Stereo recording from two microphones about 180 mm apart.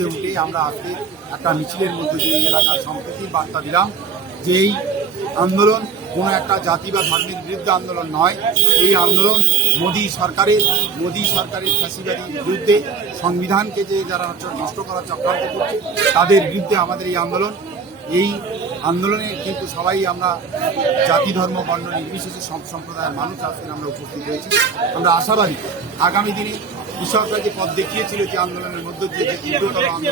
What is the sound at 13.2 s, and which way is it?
A man's voice, 20° right (ahead or behind).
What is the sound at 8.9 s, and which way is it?
A man's voice, 20° right (ahead or behind).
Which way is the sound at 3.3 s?
20° right (ahead or behind).